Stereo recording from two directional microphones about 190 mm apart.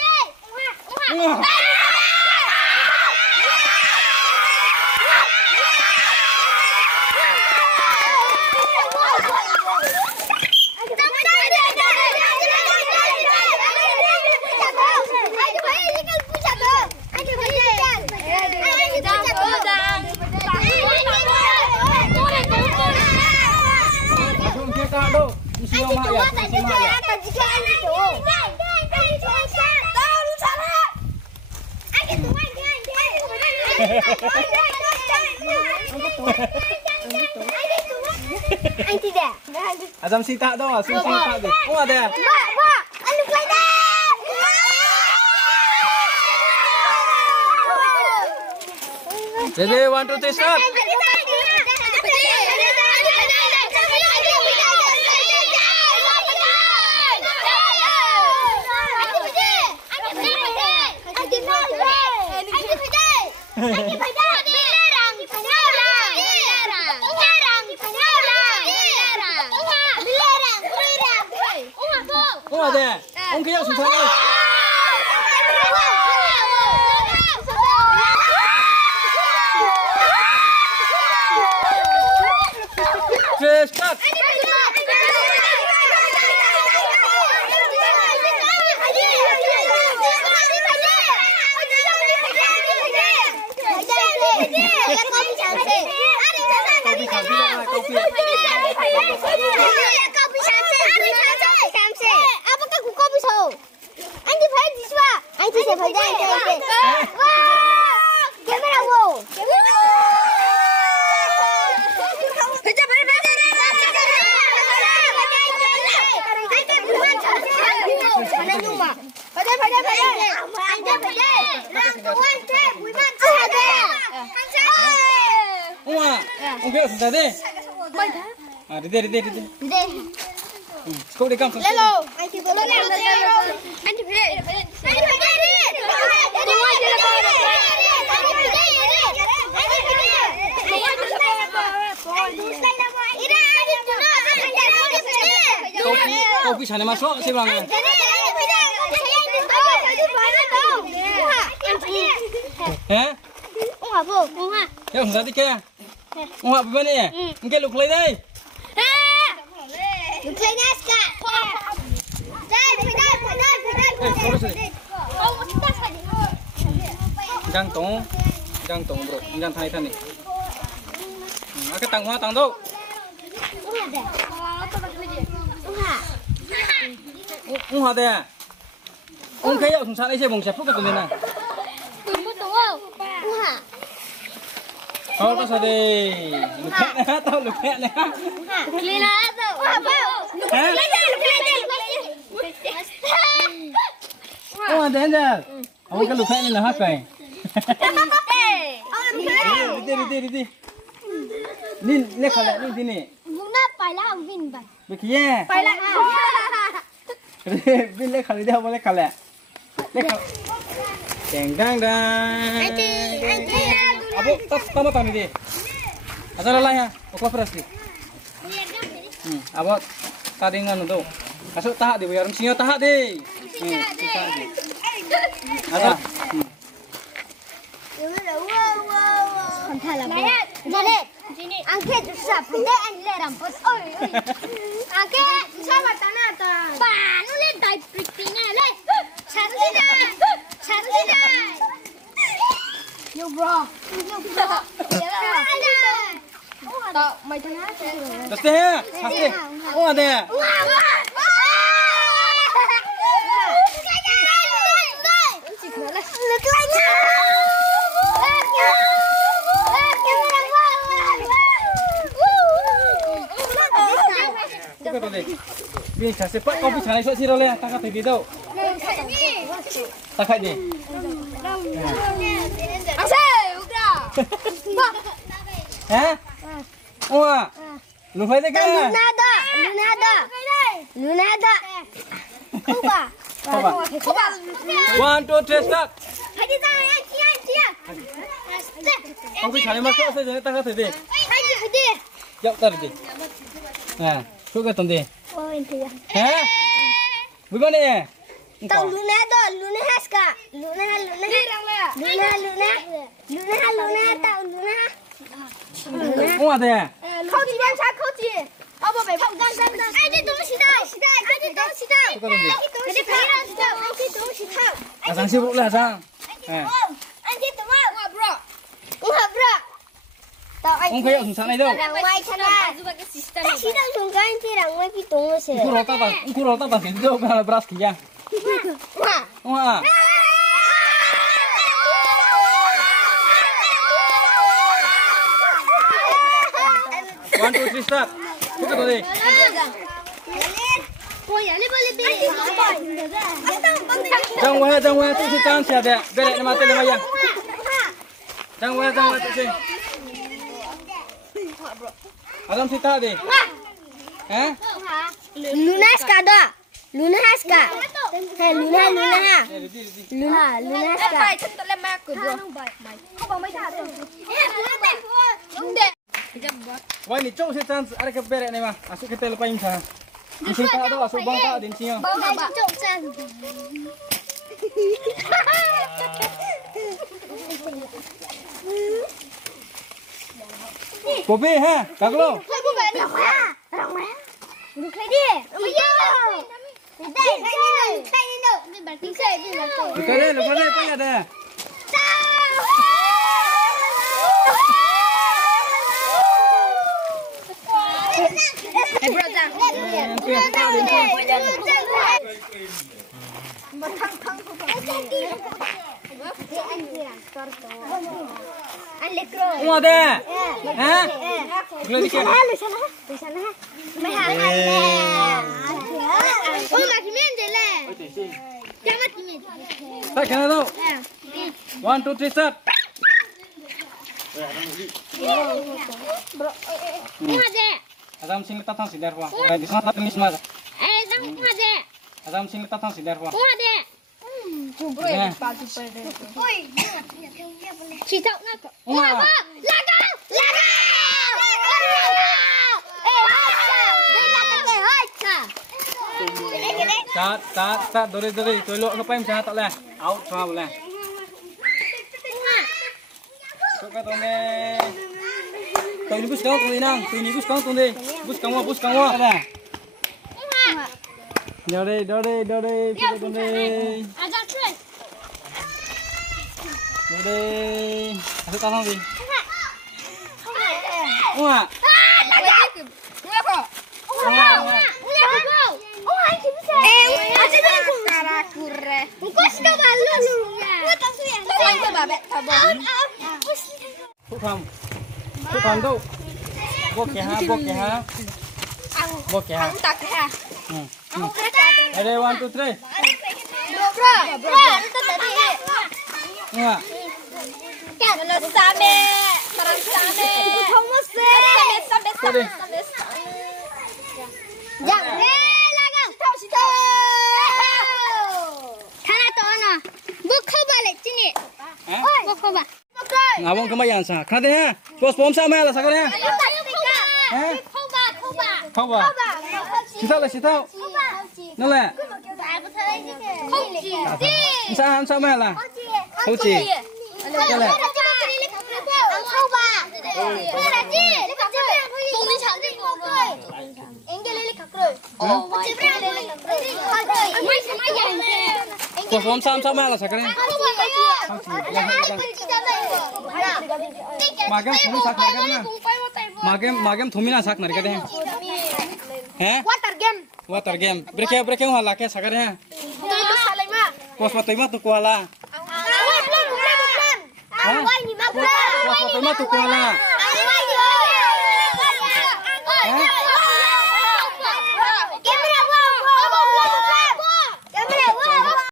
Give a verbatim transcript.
Anh tidak. Azam sita tu, sung sita tu. Oh ada. Pak, pak. Anu kena. Jadi one two three start. Oh ada. Ông kia susah ni. Start. Ông biết sao thế? À đi đi đi đi đi. Ừ, cô đi cầm. Hello, anh chị có làm gì không? Anh chị phải đi. Anh chị phải đi. Đi đi. Kau bisa nih masuk sih bang. Eh? Ông hả bố? Ông hả? Cái ông ra đi kia. Ông hả bên này? Ông kia lục lấy đây. Lục lấy nè ska. Đây, đây, đây, đây, đây. Gang tong, gang tong bro, gang thai thani. Cái tang hoa tang đâu? Ông hả đây? Ông hả? Ông hả đây à? Ông kia ông sang đây chơi bóng chép phúc cái tụi mình này. Thôi có sao đi, lục hẹn nè, tao lục hẹn nè. Lên á, tao. Lục hẹn đi, lục hẹn đi. Ô, đến giờ. Ông cái lục hẹn này là hết rồi. Đi đi đi đi đi. Đi, lấy khẩu lệ đi đi nè. Vung nát phải là ông Vin vậy. Được kia. Phải là. Vin lấy khẩu lệ đi không lấy khẩu lệ. Lấy khẩu. Dang dang dang. Anti, anti. Abu, tas tamat kami di. Asal lah ya, okla fresh di. Hmm, abu tadingan itu. Kasut tahak di, biar mesinnya tahak di. Hmm, tahak di. Asal. Hmm. Jadi, angkat susah, pendek angkat rampus. Oi, oi. Angkat susah batana ta. Banu le dai prickingnya le. Sarina, sarina. Yo bro, yo bro. Tao mày thằng hát chơi rồi. Được thế, hát đi. Không ăn thế. Cái gì vậy? Biar saya cepat kau bisa naik sini boleh, tak kata gitu. Tak kata ni. Asal, udah. Hah? Wah. Lu faham tak? Luna ada, Luna ada, Luna ada. Coba. Coba. One, two, three, start. Hadi sana, anti, anti. Kau bisa naik masuk saja, tak kata ni. Hadi, hadi. Jauh tadi. à phước cái tuần gì ôi thì hả vui bên này tao luna đó luna has cả luna luna luna luna luna luna tao luna không à thế靠近点啥靠近哦不北方刚刚刚哎这东西的哎这东西的哎这东西的哎这东西的啊上去不来上哎anh tiếp tục không? Ngọc bro, ngọc bro. Tao anh. Không phải ở sang này đâu. Là ngoài chân là. Cái gì đâu chúng cái thì là ngoài cái tông rồi. Cô lo tao bằng, cô lo tao bằng cái đâu mà brass kia. Hoa. Hoa. One two three start. Cứ cái gì? Jangan wah, jangan wah, tu si jangan siapa, berat nama tu nama ya. Jangan wah, jangan wah tu si. Adam si tak deh. Eh? Lunas kada, lunas ka. Hey, luna, luna. Luna, lunas ka. Bay chân tôi làm ma cười bro. Không có mấy thằng đâu. Đúng đấy. Wah, ni cok si jangan ada ke berat nama. Asuk kita lepas ini sah. Di sini tak ada asuk bang tak di sini. Bang tak cok sen. Bobby ha, các lo. Không phải đâu ha. Đâu mà. Được khai đi. Bây giờ. Đây, khai đi đâu? Khai đi đâu? Đi bắt tiếng khai đi là cậu. Cái đây là cái đây phải là đây. Hey bro, ra. Bro, ra đến đây. Mà thằng thằng không phải. Anh kia làm to. Anh lấy cờ. Mua đây. Hả? Cờ đi kia. Sana, sana. Sana. Mày hàng hàng. Ôi mà cái miếng gì lẹ? Chả mất cái miếng. Tại cái nào đâu? One two three start. Mua đây. Adam sing letak tang sidar wa. Ai di sana tapi semua. Eh, tang mua đây. Adam sing letak tang sidar wa. Mua đây. Bro, ini pagi pada. Oi, cerita nak. Wah, laga, laga. Eh, hacha. Dia laga ke hacha. Tak, tak, tak. Dore, dore. Tolok ke paim sana tak leh. Out semua boleh. Suka tu ni. Tahu ni bus kau tu ni nang. Tu ni bus kau tu ni. Bus kau, bus kau. Ada. Dore, dore, dore. Suka tu ni. Đây, asuk tangan đi. Ua. Ah, lagi. Ua kok. Ua. Ua kok. Oh, ai kim sa. Eh, aja dulu karakure. Kau sudah malu lu. Ua tak suya. Kau tu babe tabon. Thu thầm. Thu thầm đâu? Bốc kìa ha, bốc kìa ha. Bốc kìa ha. Không tak ha. Ừ. Đây, one two three. Bro, bro. Bro, itu tadi. Ua. Nó xa mẹ, nó xa mẹ, không có xe, xa mẹ, xa mẹ, xa mẹ, xa mẹ. Dặn lê, là găng, thao xí thao. Thằng nào to nè, bốc khâu bà lại chứ nhỉ? Bốc khâu bà. Ngào bông cái mấy anh sao? Khăn thế ha? Bốc bom sao mẹ là sao cái này? Khâu bà, khâu bà. Khâu bà. Xí thao là xí thao. Nó là. Khâu gì? Sao sao mẹ là? Khâu gì? Cái này. Khâu bà. Cái là gì? Tùng đi chẳng đi ngồi rồi. Anh kia lên lên khắc rồi. Ồ, chị phải lên lên khắc rồi. Khắc rồi. Mấy cái mấy dạng này. Cô phóng sam sao mà là sao cái này? Khâu bà cái gì? Mà cái thùng sạc này cái nào? Mà cái mà cái thùng mina sạc này cái này. Hả? Water game. Water game. Break break hoa là cái sạc cái này. Tôi có sạc lại mà. Cô phóng tôi mà tôi qua là. Hah? Wah, foto mah tuh kuala.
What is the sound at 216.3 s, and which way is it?
Speech, 25° right (ahead or behind).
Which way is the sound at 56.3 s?
15° right (ahead or behind).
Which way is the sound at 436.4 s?
45° left (ahead or behind).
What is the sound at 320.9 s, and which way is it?
A child's voice, 35° right (ahead or behind).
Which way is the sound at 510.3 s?
45° left (ahead or behind).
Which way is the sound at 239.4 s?
70° left (ahead or behind).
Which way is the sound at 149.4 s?
30° right (ahead or behind).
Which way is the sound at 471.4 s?
25° right (ahead or behind).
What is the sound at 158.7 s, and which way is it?
Goat, centre (ahead or behind).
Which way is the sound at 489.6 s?
10° left (ahead or behind).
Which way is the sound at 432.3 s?
20° right (ahead or behind).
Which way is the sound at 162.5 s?
65° right (ahead or behind).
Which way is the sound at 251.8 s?
5° left (ahead or behind).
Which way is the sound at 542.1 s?
20° left (ahead or behind).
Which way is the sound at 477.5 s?
65° left (ahead or behind).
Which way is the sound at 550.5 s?
35° left (ahead or behind).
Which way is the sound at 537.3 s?
20° right (ahead or behind).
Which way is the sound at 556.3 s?
10° right (ahead or behind).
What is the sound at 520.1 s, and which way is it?
Speech, 50° left (ahead or behind).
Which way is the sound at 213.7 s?
55° right (ahead or behind).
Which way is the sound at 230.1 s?
35° right (ahead or behind).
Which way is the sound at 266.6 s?
25° right (ahead or behind).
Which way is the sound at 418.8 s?
65° right (ahead or behind).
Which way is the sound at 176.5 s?
60° left (ahead or behind).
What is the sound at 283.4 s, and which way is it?
Speech, 5° right (ahead or behind).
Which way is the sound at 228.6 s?
40° left (ahead or behind).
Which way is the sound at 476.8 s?
45° left (ahead or behind).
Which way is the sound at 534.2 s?
25° left (ahead or behind).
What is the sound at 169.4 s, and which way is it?
Speech, 5° left (ahead or behind).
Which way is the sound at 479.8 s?
15° right (ahead or behind).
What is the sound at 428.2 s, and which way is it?
Speech, 20° right (ahead or behind).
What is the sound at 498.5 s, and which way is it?
Speech, 35° left (ahead or behind).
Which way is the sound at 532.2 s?
30° left (ahead or behind).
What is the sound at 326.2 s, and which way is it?
Speech, 25° right (ahead or behind).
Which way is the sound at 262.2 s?
25° left (ahead or behind).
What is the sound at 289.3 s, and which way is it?
Speech, 50° left (ahead or behind).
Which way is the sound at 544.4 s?
40° left (ahead or behind).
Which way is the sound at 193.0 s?
25° left (ahead or behind).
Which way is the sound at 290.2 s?
10° right (ahead or behind).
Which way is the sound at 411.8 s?
25° left (ahead or behind).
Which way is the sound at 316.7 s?
30° right (ahead or behind).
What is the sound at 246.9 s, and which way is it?
Speech, 25° right (ahead or behind).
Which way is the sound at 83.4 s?
Centre (ahead or behind).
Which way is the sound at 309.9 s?
60° left (ahead or behind).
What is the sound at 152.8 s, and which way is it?
Speech, 30° right (ahead or behind).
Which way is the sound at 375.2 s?
35° left (ahead or behind).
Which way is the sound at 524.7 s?
50° left (ahead or behind).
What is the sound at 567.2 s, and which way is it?
Run, 25° left (ahead or behind).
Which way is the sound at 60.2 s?
Centre (ahead or behind).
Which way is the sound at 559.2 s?
Centre (ahead or behind).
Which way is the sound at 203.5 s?
25° left (ahead or behind).